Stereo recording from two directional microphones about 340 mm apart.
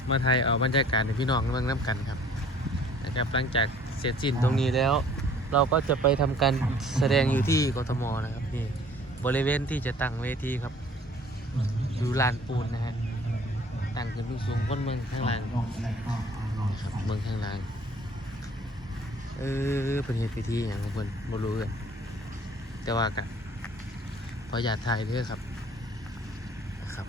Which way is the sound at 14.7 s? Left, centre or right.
Centre.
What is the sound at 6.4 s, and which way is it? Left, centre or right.
A man's voice, centre.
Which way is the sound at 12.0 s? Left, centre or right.
Centre.